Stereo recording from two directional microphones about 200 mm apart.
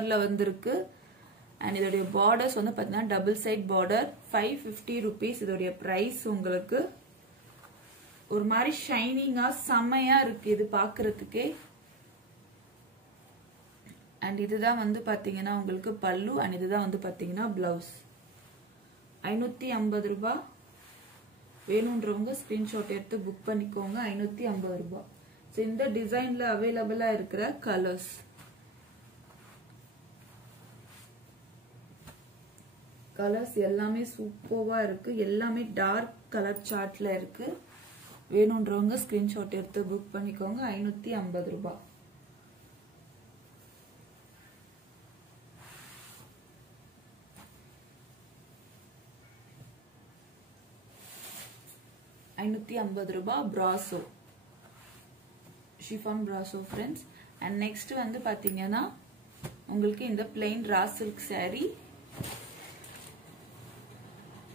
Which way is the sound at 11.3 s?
50° right (ahead or behind).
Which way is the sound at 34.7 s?
55° right (ahead or behind).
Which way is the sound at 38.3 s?
55° right (ahead or behind).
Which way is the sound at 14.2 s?
50° right (ahead or behind).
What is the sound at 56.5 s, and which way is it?
A woman's voice, 55° right (ahead or behind).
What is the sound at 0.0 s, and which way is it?
A woman's voice, 55° right (ahead or behind).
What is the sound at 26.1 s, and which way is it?
Speech, 50° right (ahead or behind).